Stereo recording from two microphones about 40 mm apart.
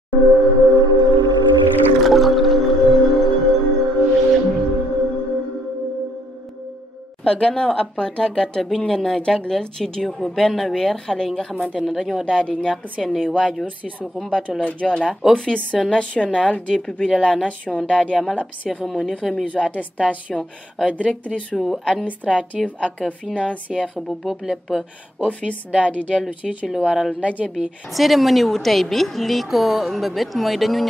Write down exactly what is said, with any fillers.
gannaaw ab tàggat biñ leen jagleel ci diiru benn weer xale yi nga xamante ne dañoo daal di ñàkk seen waajur si suuxum bateau Joola office national des pupilles de la nation daal di amal ab cérémonie remise attestation directrice administrative ak financière bu boobu lépp office daal di dellu ci ci lu waral ndaje bi. cérémonie wu tey bi li ko mbëbët mooy dañu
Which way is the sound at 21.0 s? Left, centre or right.
Left.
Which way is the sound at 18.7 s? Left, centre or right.
Centre.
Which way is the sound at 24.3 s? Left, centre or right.
Centre.